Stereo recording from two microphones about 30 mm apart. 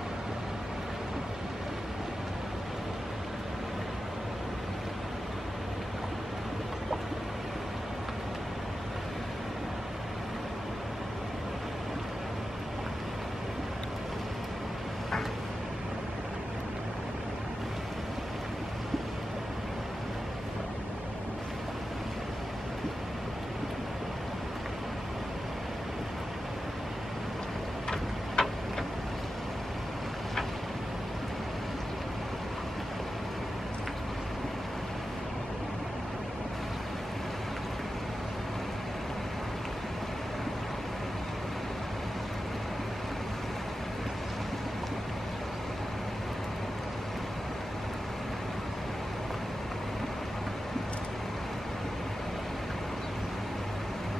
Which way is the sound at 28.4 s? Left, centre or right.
Left.